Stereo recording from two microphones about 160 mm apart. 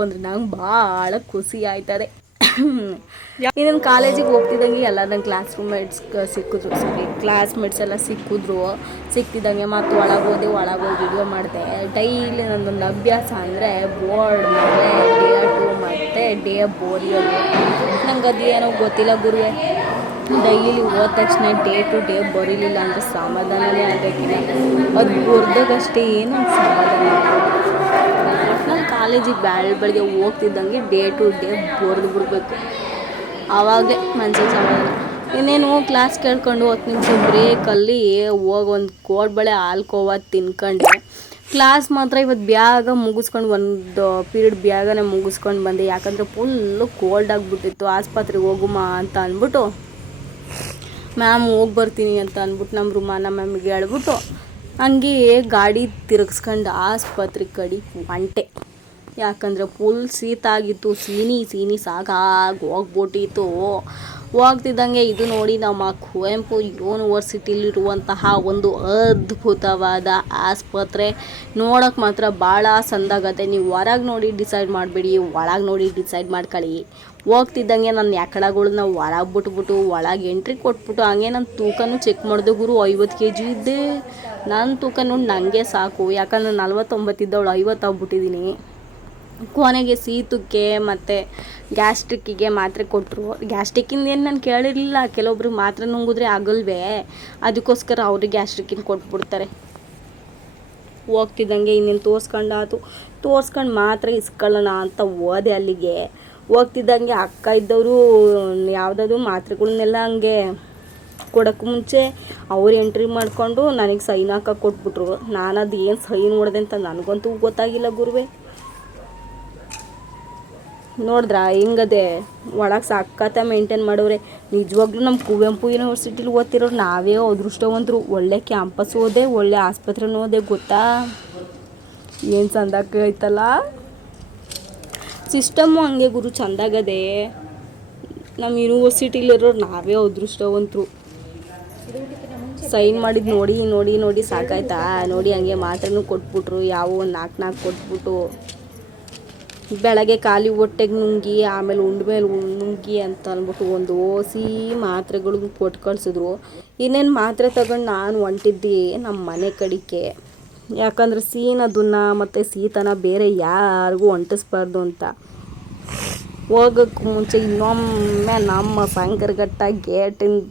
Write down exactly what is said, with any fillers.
ಅಂದರೆ ನಂಗೆ ಭಾಳ ಖುಷಿ ಆಯ್ತದೆ. ಇನ್ನೊಂದು ಕಾಲೇಜಿಗೆ ಹೋಗ್ತಿದ್ದಂಗೆ ಎಲ್ಲ ನನ್ನ ಕ್ಲಾಸ್ ರೂಮ್ಮೇಟ್ಸ್ ಸಿಕ್ಕಿದ್ರು, ಸಾರಿ ಕ್ಲಾಸ್ಮೇಟ್ಸ್ ಎಲ್ಲ ಸಿಕ್ಕಿದ್ರು. ಸಿಕ್ತಿದ್ದಂಗೆ ಮತ್ತು ಒಳಗೆ ಹೋದೆ, ಒಳಗೆ ಹೋಗಿ ವಿಡಿಯೋ ಮಾಡಿದೆ. ಡೈಲಿ ನನ್ನೊಂದು ಅಭ್ಯಾಸ ಅಂದರೆ ಬೋರ್ಡ್ ಮೇಲೆ ಡೇ ಟು ಮತ್ತು ಡೇ ಬೋರಿಯೋದು. ನಂಗೆ ಅದು ಏನೋ ಗೊತ್ತಿಲ್ಲ ಗುರುವೆ, ಡೈಲಿ ಹೋದ ತಕ್ಷಣ ಡೇ ಟು ಡೇ ಬರೀಲಿಲ್ಲ ಅಂದರೆ ಸಮಾಧಾನವೇ ಆಗಬೇಕಿಲ್ಲ. ಅದು ಬರ್ದಾಗಷ್ಟೇ ಏನೋ ಸಮಾಧಾನ. ಒಟ್ನಲ್ಲಿ ಕಾಲೇಜಿಗೆ ಬೆಳ ಬೆಳಗ್ಗೆ ಹೋಗ್ತಿದ್ದಂಗೆ ಡೇ ಟು ಡೇ ಬರೆದು ಬಿಡ್ಬೇಕು, ಆವಾಗಲೇ ಮನ್ಸಿಗೆ ಸಮಾಧಾನ. ಇನ್ನೇನು ಕ್ಲಾಸ್ ಕೇಳ್ಕೊಂಡು ಹತ್ತು ನಿಮಿಷ ಬ್ರೇಕಲ್ಲಿ ಹೋಗಿ ಒಂದು ಕೋಡ್ಬಳೆ ಹಾಲ್ಕೋವ ತಿನ್ಕೊಂಡೆ. ಕ್ಲಾಸ್ ಮಾತ್ರ ಇವತ್ತು ಬ್ಯಾಗ ಮುಗಿಸ್ಕೊಂಡು ಒಂದು ಪೀರಿಯಡ್ ಬ್ಯಾಗನೇ ಮುಗಿಸ್ಕೊಂಡು ಬಂದೆ, ಯಾಕಂದರೆ ಫುಲ್ಲು ಕೋಲ್ಡ್ ಆಗಿಬಿಟ್ಟಿತ್ತು. ಆಸ್ಪತ್ರೆಗೆ ಹೋಗುಮ ಅಂತ ಅಂದ್ಬಿಟ್ಟು ಮ್ಯಾಮ್ ಹೋಗಿ ಬರ್ತೀನಿ ಅಂತ ಅಂದ್ಬಿಟ್ಟು ನಮ್ಮ ರೂಮಾನ ಮ್ಯಾಮಿಗೆ ಹೇಳ್ಬಿಟ್ಟು ಹಂಗೆ ಗಾಡಿ ತಿರುಗಿಸ್ಕೊಂಡು ಆಸ್ಪತ್ರೆ ಕಡೆ ಒಂಟೆ. ಯಾಕಂದರೆ ಫುಲ್ ಶೀತ ಆಗಿತ್ತು, ಸೀನಿ ಸೀನಿ ಸಾಕಾಗಿ ಹೋಗ್ಬಿಟ್ಟಿತ್ತು. ಹೋಗ್ತಿದ್ದಂಗೆ ಇದು ನೋಡಿ ನಮ್ಮ ಕುವೆಂಪು ಯೂನಿವರ್ಸಿಟಿಲಿರುವಂತಹ ಒಂದು ಅದ್ಭುತವಾದ ಆಸ್ಪತ್ರೆ. ನೋಡೋಕೆ ಮಾತ್ರ ಭಾಳ ಸಂದಾಗತ್ತೆ. ನೀವು ಹೊರಗೆ ನೋಡಿ ಡಿಸೈಡ್ ಮಾಡಬೇಡಿ, ಒಳಗೆ ನೋಡಿ ಡಿಸೈಡ್ ಮಾಡ್ಕೊಳ್ಳಿ. ಹೋಗ್ತಿದ್ದಂಗೆ ನನ್ನ ಎಕ್ಕಡಗಳನ್ನ ಹೊರಗೆ ಬಿಟ್ಬಿಟ್ಟು ಒಳಗೆ ಎಂಟ್ರಿ ಕೊಟ್ಬಿಟ್ಟು ಹಂಗೆ ನನ್ನ ತೂಕನೂ ಚೆಕ್ ಮಾಡಿದೆ ಗುರು. ಐವತ್ತು ಕೆ ಜಿ ಇದ್ದೆ. ನನ್ನ ತೂಕ ನೋಡಿ ನನಗೆ ಸಾಕು, ಯಾಕಂದರೆ ನಲ್ವತ್ತೊಂಬತ್ತಿದ್ದವಳು ಐವತ್ತು ಆಗ್ಬಿಟ್ಟಿದ್ದೀನಿ. ಕೊನೆಗೆ ಶೀತಕ್ಕೆ ಮತ್ತು ಗ್ಯಾಸ್ಟ್ರಿಕ್ಕಿಗೆ ಮಾತ್ರೆ ಕೊಟ್ಟರು. ಗ್ಯಾಸ್ಟ್ರಿಕ್ಕಿಂದ ಏನು ನಾನು ಕೇಳಿರಲಿಲ್ಲ, ಕೆಲವೊಬ್ರಿಗೆ ಮಾತ್ರೆ ನುಂಗಿದ್ರೆ ಆಗಲ್ವೇ, ಅದಕ್ಕೋಸ್ಕರ ಅವ್ರಿಗೆ ಗ್ಯಾಸ್ಟ್ರಿಕ್ಕಿನ ಕೊಟ್ಬಿಡ್ತಾರೆ. ಹೋಗ್ತಿದ್ದಂಗೆ ಇನ್ನೇನು ತೋರಿಸ್ಕೊಂಡಾತು. ತೋರಿಸ್ಕೊಂಡು ಮಾತ್ರೆ ಇಸ್ಕೊಳ್ಳೋಣ ಅಂತ ಹೋದೆ ಅಲ್ಲಿಗೆ. ಹೋಗ್ತಿದ್ದಂಗೆ ಅಕ್ಕ ಇದ್ದವರು ಯಾವುದಾದ್ರು ಮಾತ್ರೆಗಳನ್ನೆಲ್ಲ ಹಂಗೆ ಕೊಡೋಕ್ಕೆ ಮುಂಚೆ ಅವ್ರು ಎಂಟ್ರಿ ಮಾಡಿಕೊಂಡು ನನಗೆ ಸೈನ್ ಹಾಕಕ್ಕೆ ಕೊಟ್ಬಿಟ್ರು. ನಾನು ಅದು ಏನು ಸೈನ್ ಹೊಡೆದೆ ಅಂತ ನನಗಂತೂ ಗೊತ್ತಾಗಿಲ್ಲ ಗುರುವೆ. ನೋಡಿದ್ರ ಹಿಂಗದೆ ಒಳಗೆ ಸಕ್ಕತ್ತ ಮೇಂಟೈನ್ ಮಾಡೋರೆ. ನಿಜವಾಗ್ಲೂ ನಮ್ಮ ಕುವೆಂಪು ಯೂನಿವರ್ಸಿಟಿಲಿ ಓದ್ತಿರೋರು ನಾವೇ ಅದೃಷ್ಟವಂತರು. ಒಳ್ಳೆ ಕ್ಯಾಂಪಸ್ ಓದೆ, ಒಳ್ಳೆ ಆಸ್ಪತ್ರೆನೂ ಓದೆ, ಗೊತ್ತಾ ಏನು ಚಂದಾಕ ಐತಲ್ಲ ಸಿಸ್ಟಮ್ಮು. ಹಂಗೆ ಗುರು ಚಂದಾಗದೆ. ನಮ್ಮ ಯೂನಿವರ್ಸಿಟಿಲಿರೋರು ನಾವೇ ಅದೃಷ್ಟವಂತರು. ಸೈನ್ ಮಾಡಿದ್ದು ನೋಡಿ ನೋಡಿ ನೋಡಿ ಸಾಕಾಯ್ತಾ. ನೋಡಿ ಹಂಗೆ ಮಾತ್ರೆನೂ ಕೊಟ್ಬಿಟ್ರು, ಯಾವ ಒಂದು ನಾಲ್ಕು ನಾಲ್ಕು ಕೊಟ್ಬಿಟ್ಟು. ಬೆಳಗ್ಗೆ ಖಾಲಿ ಹೊಟ್ಟೆಗೆ ನುಂಗಿ ಆಮೇಲೆ ಉಂಡ್ಮೇಲೆ ನುಂಗಿ ಅಂತ ಅಂದ್ಬಿಟ್ಟು ಒಂದು ಓಸಿ ಮಾತ್ರೆಗಳು ಕೊಟ್ಟು ಕಳಿಸಿದ್ರು. ಇನ್ನೇನು ಮಾತ್ರೆ ತಗೊಂಡು ನಾನು ಹೊಂಟಿದ್ದೆ ನಮ್ಮ ಮನೆ ಕಡೆಗೆ. ಯಾಕಂದರೆ ಸೀನದನ್ನು ಮತ್ತು ಶೀತನ ಬೇರೆ ಯಾರಿಗೂ ಅಂಟಿಸ್ಬಾರ್ದು ಅಂತ. ಹೋಗೋಕ್ಕೆ ಮುಂಚೆ ಇನ್ನೊಮ್ಮೆ ನಮ್ಮ ಸಂಕರಘಟ್ಟ ಗೇಟಿಂದ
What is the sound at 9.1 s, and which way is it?
A woman's voice, 25° right (ahead or behind).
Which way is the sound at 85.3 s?
25° right (ahead or behind).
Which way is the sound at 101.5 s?
20° right (ahead or behind).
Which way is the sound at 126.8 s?
25° right (ahead or behind).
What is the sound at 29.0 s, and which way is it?
Speech, 25° right (ahead or behind).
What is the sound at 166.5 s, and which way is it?
A woman's voice, 30° right (ahead or behind).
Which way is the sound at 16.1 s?
20° right (ahead or behind).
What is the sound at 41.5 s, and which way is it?
Speech, 25° right (ahead or behind).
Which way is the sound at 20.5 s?
30° right (ahead or behind).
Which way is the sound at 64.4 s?
20° right (ahead or behind).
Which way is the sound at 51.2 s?
20° right (ahead or behind).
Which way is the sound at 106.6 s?
15° right (ahead or behind).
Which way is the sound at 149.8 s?
25° right (ahead or behind).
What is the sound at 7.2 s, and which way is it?
A woman's voice, 35° right (ahead or behind).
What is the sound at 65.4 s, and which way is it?
Speech, 25° right (ahead or behind).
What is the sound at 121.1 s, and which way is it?
Speech, 20° right (ahead or behind).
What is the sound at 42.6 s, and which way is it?
A woman's voice, 15° right (ahead or behind).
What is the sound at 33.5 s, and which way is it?
Speech, 20° right (ahead or behind).